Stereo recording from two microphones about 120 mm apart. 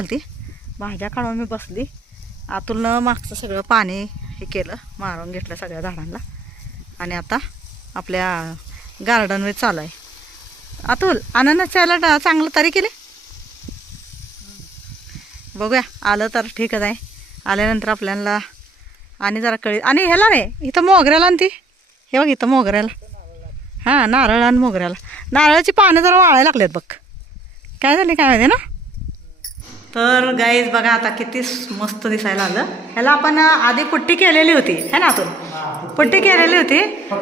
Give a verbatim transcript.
ती भाज्या काढून मी बसली. आतून मागचं सगळं पाणी हे केलं, मारून घेतलं सगळ्या झाडांना. आणि आता आपल्या गार्डनमध्ये चालू आहे. अतुल अननसाला चांगलं तरी केले. बघूया आलं तर ठीकच आहे. आल्यानंतर आपल्याला आणि जरा कळेल. आणि ह्याला रे इथं मोगऱ्याला आणि ती हे बघ इथं मोगऱ्याला हां नारळ आणि मोगऱ्याला नारळाची पानं जरा वाळायला लागलेत बघ. काय झाली काय माहिती ना. तर गाईज बघा आता किती मस्त दिसायला आलं. ह्याला आपण आधी पुट्टी केलेली होती है ना. आतून पुट्टी केलेली होती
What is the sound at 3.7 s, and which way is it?
Speech, centre (ahead or behind).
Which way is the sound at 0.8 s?
15° left (ahead or behind).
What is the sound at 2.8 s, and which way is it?
Speech, 20° right (ahead or behind).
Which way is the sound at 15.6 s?
Centre (ahead or behind).